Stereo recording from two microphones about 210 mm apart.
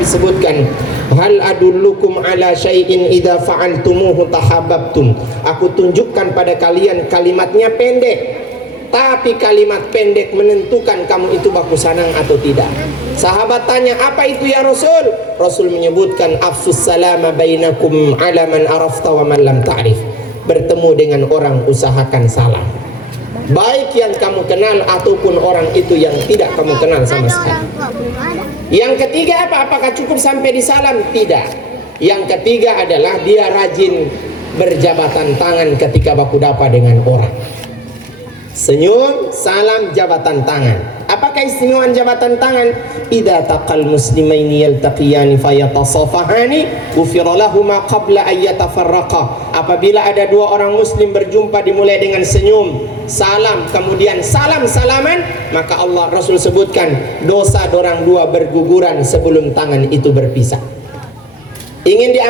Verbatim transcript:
disebutkan, hal adullukum ala syai'in idza fa'altumuhu tahabbtum. Aku tunjukkan pada kalian, kalimatnya pendek, tapi kalimat pendek menentukan kamu itu baku sanang atau tidak. Sahabat tanya, apa itu ya Rasul? Rasul menyebutkan, afsus salama bainakum ala man arafta wa man lam ta'rif. Bertemu dengan orang, usahakan salam, baik yang kamu kenal ataupun orang itu yang tidak kamu kenal sama sekali. Yang ketiga apa? Apakah cukup sampai di salam? Tidak. Yang ketiga adalah dia rajin berjabatan tangan ketika baku dapa dengan orang. Senyum, salam, jabatan tangan. Apakah istimewaan jabatan tangan? Idza taqal muslimaini yaltaqiyani fayatasafahani ghufira lahumā qabla an yatafarraqa. Apabila ada dua orang muslim berjumpa dimulai dengan senyum, salam, kemudian salam-salaman, maka Allah Rasul sebutkan dosa dorang dua berguguran sebelum tangan itu berpisah. Ingin di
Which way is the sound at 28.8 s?
55° left (ahead or behind).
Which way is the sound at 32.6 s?
50° left (ahead or behind).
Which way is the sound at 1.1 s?
55° left (ahead or behind).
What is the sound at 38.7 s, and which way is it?
A man's voice, 55° left (ahead or behind).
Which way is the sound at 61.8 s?
55° left (ahead or behind).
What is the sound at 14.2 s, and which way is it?
A woman's voice, 55° left (ahead or behind).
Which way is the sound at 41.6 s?
50° left (ahead or behind).